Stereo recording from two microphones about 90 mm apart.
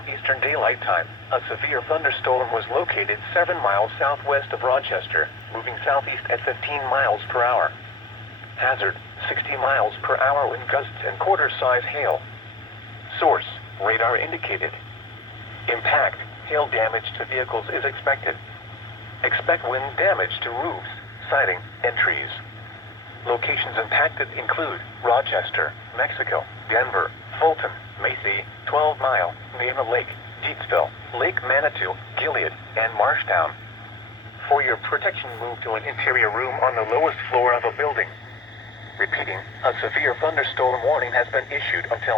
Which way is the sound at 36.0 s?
35° left (ahead or behind).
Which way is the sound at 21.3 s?
35° left (ahead or behind).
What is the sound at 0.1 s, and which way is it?
Speech, 50° left (ahead or behind).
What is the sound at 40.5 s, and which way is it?
Speech, 50° left (ahead or behind).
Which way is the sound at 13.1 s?
50° left (ahead or behind).